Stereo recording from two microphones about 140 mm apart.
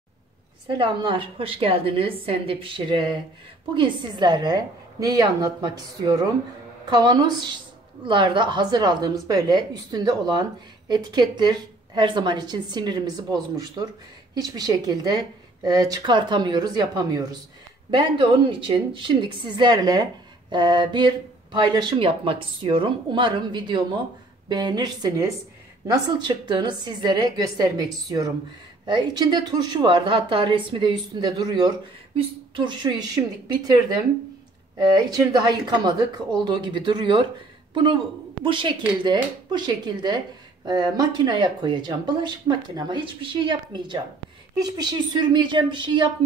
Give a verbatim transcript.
Selamlar, hoş geldiniz Sen de Pişir'e. Bugün sizlere neyi anlatmak istiyorum? Kavanozlarda hazır aldığımız böyle üstünde olan etiketler her zaman için sinirimizi bozmuştur. Hiçbir şekilde e, çıkartamıyoruz, yapamıyoruz. Ben de onun için şimdi sizlerle e, bir paylaşım yapmak istiyorum. Umarım videomu beğenirsiniz. Nasıl çıktığını sizlere göstermek istiyorum. Ee, içinde turşu vardı. Hatta resmi de üstünde duruyor. Üst turşuyu şimdi bitirdim. Ee, içini daha yıkamadık. Olduğu gibi duruyor. Bunu bu şekilde bu şekilde e, makineye koyacağım. Bulaşık makineme. Hiçbir şey yapmayacağım. Hiçbir şey sürmeyeceğim. Bir şey yapmayacağım.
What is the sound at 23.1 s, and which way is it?
Speech, 35° right (ahead or behind).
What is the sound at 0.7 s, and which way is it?
Speech, 35° right (ahead or behind).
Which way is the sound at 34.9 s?
30° right (ahead or behind).